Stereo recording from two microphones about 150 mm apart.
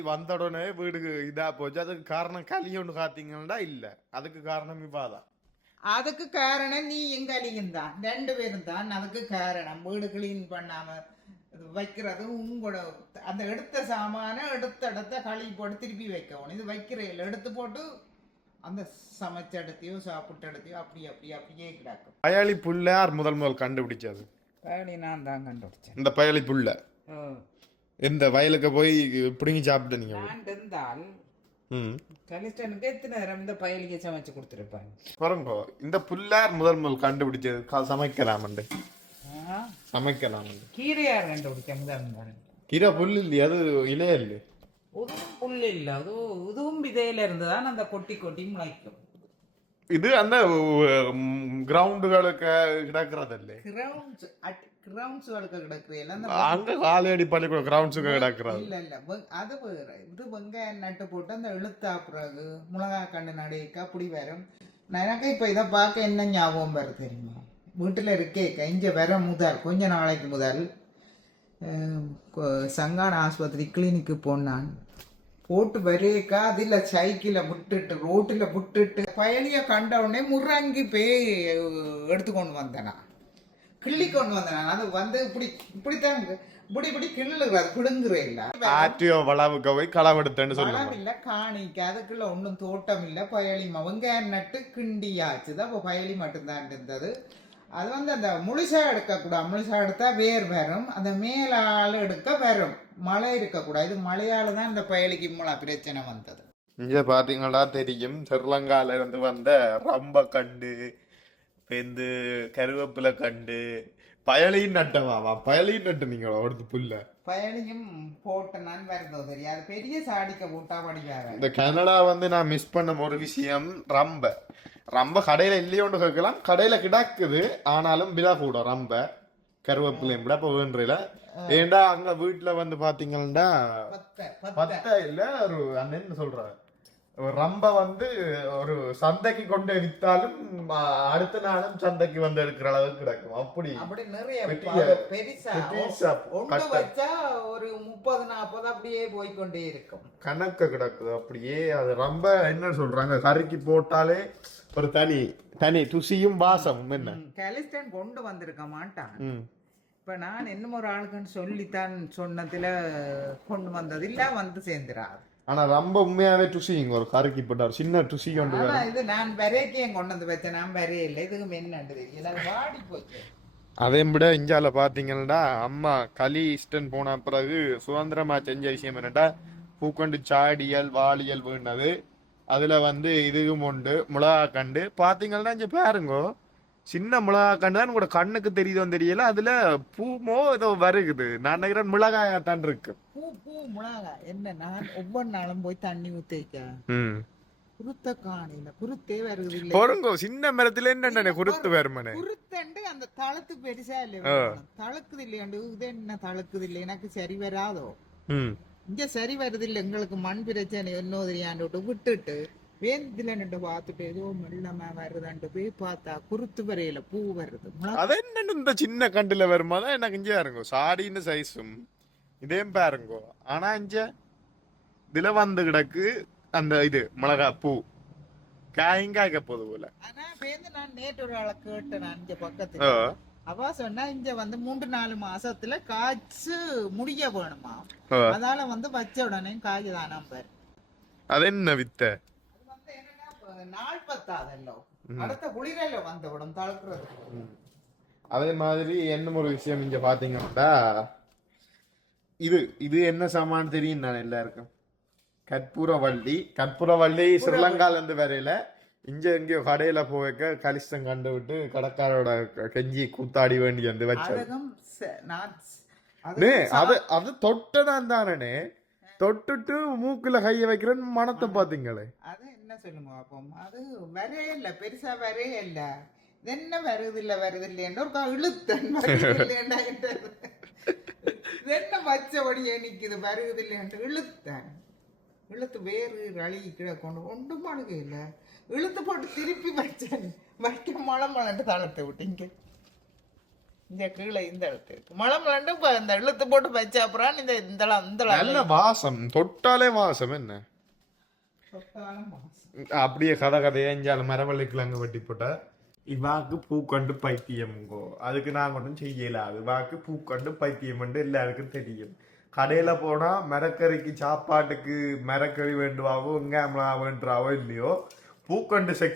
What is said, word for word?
வந்த உடனே வீடுக்கு இதா போச்சு. அதுக்கு காரணம் களி ஒன்று காத்தீங்கன்னா இல்ல, அதுக்கு காரணம் இவாதான். அதுக்கு காரணம் நீ எங்க அழியும் தான், ரெண்டு பேரும் தான் அதுக்கு காரணம். வீடு கிளீன் பண்ணாம வைக்கிறது உங்களோட அந்த எடுத்த சாமான எடுத்த இடத்த களி போட்டு திருப்பி வைக்கணும். இது வைக்கிற இல்லை, எடுத்து போட்டு அந்த சமைச்ச இடத்தையோ சாப்பிட்ட இடத்தையோ அப்படி அப்படி அப்படியே கிடக்கும். பயலி புல்ல யார் முதல் முதல் கண்டுபிடிச்சது? பயலி நான் தான் கண்டுபிடிச்சேன். இந்த பயலி புல்ல இந்த வயலுக்கு போய் பிடிங்கி சாப்பிட்டு நீங்க இருந்தால் கலிஸ்டனுக்கு எத்தனை நேரம் இந்த பயலியை சமைச்சு கொடுத்துருப்பாங்க பாருங்க. இந்த புல்லார் முதல் முதல் கண்டுபிடிச்சது சமைக்கலாம் சமைக்கலாம். கீரையார் கண்டுபிடிச்ச முதல் கீரை புல் இல்லையா, அது இலையா இல்லை, உதுவும் புல் இல்ல, அது உதுவும் விதையில இருந்துதான் அந்த கொட்டி கொட்டி முளைக்கும். இது அந்த கிரவுண்டுகளுக்கு கிடக்குறது இல்லை, கிரவுண்ட்ஸ் கிரவுண்ட்ஸ்களுக்கு கிடக்குறது அங்க காலையடி பள்ளிக்கூட கிரவுண்ட்ஸுக்கு கிடக்குறது இல்ல இல்ல. அது இது வெங்காயம் நட்டு போட்டு அந்த இழுத்தா பிறகு மிளகா கண்டு நடுக்க அப்படி வரும். எனக்கு இப்ப இதை பார்க்க என்ன ஞாபகம் வரும் தெரியுமா? வீட்டுல இருக்கே இங்க வர முதல் கொஞ்ச நாளைக்கு முதல் சங்கான ஆஸ்பத்திரி கிளினிக்கு போனான். போட்டு வரையக்கா அதில் சைக்கிள விட்டுட்டு ரோட்டில் விட்டுட்டு பயலிய கண்ட உடனே முறங்கி போய் எடுத்துக்கொண்டு வந்தேனா, கிள்ளி கொண்டு வந்தேன். அது வந்து இப்படி இப்படித்தான் இப்படி இப்படி கிள்ளுறது பிடுங்குறே இல்ல. ஆற்றியோ வளவுக்கு போய் களவெடுத்தேன்னு சொல்லுவாங்க. இல்ல காணிக்கு அதுக்குள்ள ஒன்றும் தோட்டம் இல்லை. பயலி வெங்காயம் நட்டு கிண்டியாச்சுதான். அப்போ பயலி மட்டும்தான் இருந்தது. அது வந்து அந்த முழுசா எடுக்கக்கூடாது, முழுசா எடுத்தா வேர் வரும், அந்த மேலால எடுக்க வரும், மழை இருக்கக்கூடாது. இது மழையால தான் இந்த பயலிக்கு மூல பிரச்சனை வந்தது. இங்க பாத்தீங்களா தெரியும், ஸ்ரீலங்கால இருந்து வந்த ரம்ப கண்டு இந்த கருவேப்பிலை கண்டு பயலியும் நட்டவாவா? பயலியும் நட்டு நீங்களா அடுத்து புல்ல? பயலியும் போட்டனான்னு வருதோ தெரியாது, பெரிய சாடிக்க போட்டா படிக்காத. இந்த கனடா வந்து நான் மிஸ் பண்ண ஒரு விஷயம் ரம்ப. ரம்ப கடையில இல்லையோன்னு கேட்கலாம், கடையில கிடக்குது, ஆனாலும் விலை கூட ரம்ப கருவேப்பிலையும் விட இப்போ வேண்டுல. ஏண்டா அங்க வீட்டுல வந்து பாத்தீங்கன்னா பத்த இல்ல ஒரு என்ன சொல்ற ரம்ப வந்து ஒரு சந்தைக்கு கொண்டு வித்தாலும் அடுத்த நாளும் சந்தைக்கு வந்து எடுக்கிற அளவுக்கு கிடக்கும். அப்படி அப்படி நிறைய ஒரு முப்பது நாற்பது அப்படியே போய்கொண்டே இருக்கும், கணக்கு கிடக்குது அப்படியே. அது ரொம்ப என்ன சொல்றாங்க, கறிக்கு போட்டாலே ஒரு தனி தனி ருசியும் வாசமும். என்ன கலிஸ்டன் கொண்டு வந்திருக்க மாட்டான், இப்போ நான் இன்னும் ஒரு ஆளுக்குன்னு சொல்லித்தான் சொன்னதில் கொண்டு வந்தது இல்லை வந்து சேர்ந்துடாது. ஆனால் ரொம்ப உண்மையாகவே டுசிங்க ஒரு கருக்கி போட்டார் சின்ன டுசி கொண்டு. இது நான் வரைக்கும் கொண்டு வந்து வச்சேன், நான் வரையே இல்லை, இதுக்கு மென்னு தெரியல, அது வாடி போச்சு. அதே விட இந்தியால பாத்தீங்கன்னா அம்மா களி இஷ்டன் போன பிறகு சுதந்திரமா செஞ்ச விஷயம் என்னட்டா பூக்கண்டு சாடியல் வாளியல் வீணது. அதுல வந்து இதுவும் உண்டு மிளகா கண்டு. பாத்தீங்கன்னா இங்க பாருங்க சின்ன மிளகா கண்டு தான் கூட கண்ணுக்கு தெரியுதோ தெரியல, அதுல பூமோ ஏதோ வருகுது. நான் நினைக்கிறேன் மிளகாயா தான் இருக்கு. பூ பூ மிளகா என்ன நான் ஒவ்வொரு நாளும் போய் தண்ணி ஊத்திக்க குருத்த காணில குருத்தே வருது இல்ல பொறுங்கோ சின்ன மரத்துல என்ன குருத்து வருமனே குருத்தண்டு அந்த தளத்து பெருசா இல்ல தளக்குது இல்லையாண்டு இது என்ன தளக்குது இல்லை எனக்கு சரி வராதோ. இங்க சரி வருது இல்ல எங்களுக்கு மண் பிரச்சனை என்ன தெரியாண்டு விட்டுட்டு வேந்தில நின்று பார்த்துட்டு ஏதோ மெல்லமா வருதாண்டு போய் பார்த்தா குருத்து வரையில பூ வருது. அது என்ன இந்த சின்ன கண்டுல வருமாதான் எனக்கு இங்கே இருங்கோ சாடின்னு சைஸும் இதே பாருங்கோ. ஆனா இங்க இதுல வந்து கிடக்கு அந்த இது மிளகா பூ காய்காய்க்க போது போல. ஆனா பேருந்து நான் நேற்று ஒரு ஆளை கேட்டேன் நான் இங்க பக்கத்துல அவ சொன்னா இங்க வந்து மூன்று நாலு மாசத்துல காய்ச்சு முடிய வேணுமா, அதனால வந்து வச்ச உடனே காய்தான் நம்பர். அது என்ன வித்த அது வந்து என்னன்னா நாள் பத்தாதല്ലോ அடுத்த குளிரையில வந்த உடம்பு தளர்க்குறது. அதே மாதிரி என்ன ஒரு விஷயம் இங்க பாத்தீங்கன்னா இது இது என்ன சாமான் தெரியும் நான் எல்லாருக்கும் கற்பூரவள்ளி. கற்பூரவள்ளி ஸ்ரீலங்கால இருந்து வரையில இங்க எங்கயோ கடையில போய்க்க கலிஷ்டம் கண்டு விட்டு கடைக்காரோட கெஞ்சி கூத்தாடி வேண்டி வந்து வச்சது. அது அது தொட்டதான் தானே தொட்டுட்டு மூக்குல கைய வைக்கிறேன்னு மனத்தை பாத்தீங்களே. அது என்ன சொல்லுங்க அப்போ அது வரையே இல்ல பெருசா வரையே இல்ல என்ன வருது இல்ல வருது இல்லையா ஒரு இழுத்தன் என்ன வச்சபடியே நிக்குது வருது இல்லையாண்டு இழுத்தன் இழுத்து வேறு ரளி கீழே கொண்டு ஒன்று மழுக இல்லை இழுத்து போட்டு திருப்பி வச்சேன் வைக்க மழை மலண்டு தளத்தை விட்டு இங்கே இந்த கீழே இந்த இடத்துக்கு மழை மலண்டு இப்போ இந்த இழுத்து போட்டு வச்ச அப்புறம் இந்த இந்த நல்ல வாசம் தொட்டாலே வாசம் என்ன தொட்டாலும் வாசம் அப்படியே கதை கதையா இஞ்சால மரவள்ளிக்குள்ள அங்கே வெட்டி போட்டா இவாக்கு பூக்கண்டு பைத்தியம்ங்கோ. அதுக்கு நான் ஒன்றும் செய்யல. இவாக்கு பூக்கண்டு பைத்தியம் எல்லாருக்கும் தெரியும். கடையில போனா மரக்கறிக்கு சாப்பாட்டுக்கு மரக்கறி வேண்டுவாவோ இங்க வேண்டுறாவோ இல்லையோ பூக்கண்டு செக்ஷன்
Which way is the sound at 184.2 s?
15° right (ahead or behind).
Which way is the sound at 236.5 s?
20° left (ahead or behind).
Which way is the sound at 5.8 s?
40° left (ahead or behind).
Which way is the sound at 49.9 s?
5° right (ahead or behind).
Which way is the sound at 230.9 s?
15° left (ahead or behind).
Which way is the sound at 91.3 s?
35° left (ahead or behind).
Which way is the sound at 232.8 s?
5° left (ahead or behind).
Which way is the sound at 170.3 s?
40° left (ahead or behind).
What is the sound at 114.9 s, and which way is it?
Speech, 50° right (ahead or behind).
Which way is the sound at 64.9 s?
25° left (ahead or behind).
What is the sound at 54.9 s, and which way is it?
Speech, 25° left (ahead or behind).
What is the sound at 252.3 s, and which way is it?
A man's voice, 25° right (ahead or behind).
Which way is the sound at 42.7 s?
45° right (ahead or behind).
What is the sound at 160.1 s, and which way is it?
A woman's voice, 15° left (ahead or behind).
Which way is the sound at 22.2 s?
10° left (ahead or behind).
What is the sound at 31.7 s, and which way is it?
Speech, 60° left (ahead or behind).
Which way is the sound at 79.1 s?
65° left (ahead or behind).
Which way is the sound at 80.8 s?
90° left.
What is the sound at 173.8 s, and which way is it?
A man's voice, 45° left (ahead or behind).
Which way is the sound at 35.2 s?
15° left (ahead or behind).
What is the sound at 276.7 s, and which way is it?
A woman's voice, 30° left (ahead or behind).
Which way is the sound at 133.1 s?
65° left (ahead or behind).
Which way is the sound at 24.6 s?
90° left.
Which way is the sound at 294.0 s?
50° left (ahead or behind).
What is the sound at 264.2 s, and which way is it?
Speech, 10° left (ahead or behind).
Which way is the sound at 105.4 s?
85° left.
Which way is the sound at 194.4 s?
45° left (ahead or behind).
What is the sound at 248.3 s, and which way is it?
Speech, 25° right (ahead or behind).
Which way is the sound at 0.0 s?
15° right (ahead or behind).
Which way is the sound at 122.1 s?
Centre (ahead or behind).